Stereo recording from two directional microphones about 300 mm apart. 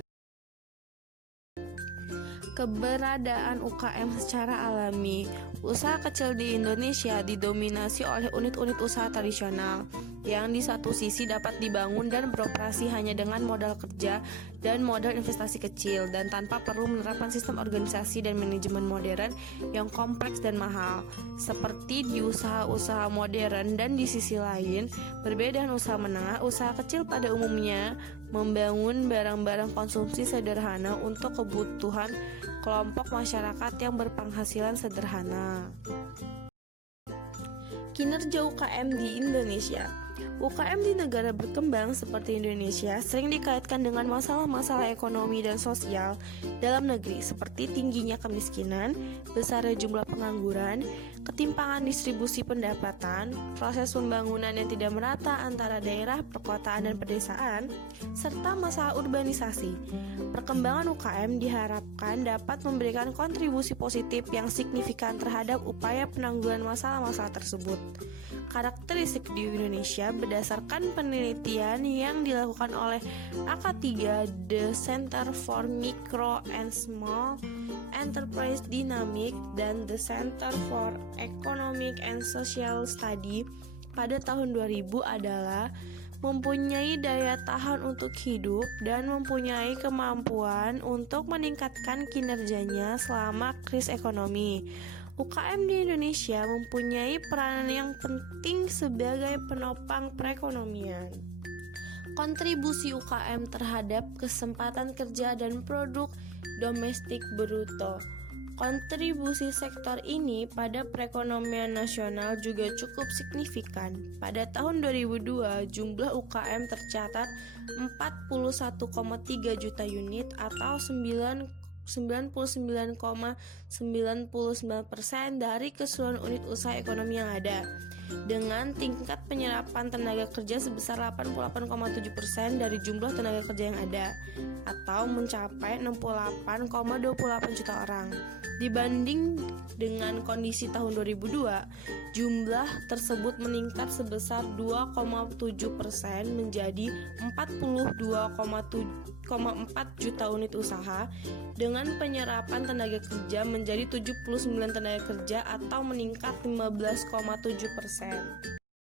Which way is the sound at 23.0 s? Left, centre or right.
Right.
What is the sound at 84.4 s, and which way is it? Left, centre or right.
Speech, right.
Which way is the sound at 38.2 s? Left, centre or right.
Right.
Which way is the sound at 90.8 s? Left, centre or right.
Right.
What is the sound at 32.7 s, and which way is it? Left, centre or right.
Speech, right.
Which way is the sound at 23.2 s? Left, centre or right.
Right.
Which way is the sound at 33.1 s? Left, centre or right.
Right.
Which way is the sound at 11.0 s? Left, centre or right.
Right.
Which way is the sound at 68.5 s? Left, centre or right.
Right.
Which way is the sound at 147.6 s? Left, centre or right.
Right.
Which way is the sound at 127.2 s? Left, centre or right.
Right.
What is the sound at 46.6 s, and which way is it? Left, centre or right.
Speech, right.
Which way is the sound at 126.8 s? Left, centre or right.
Right.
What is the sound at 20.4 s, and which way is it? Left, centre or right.
Music, right.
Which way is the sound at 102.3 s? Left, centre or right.
Right.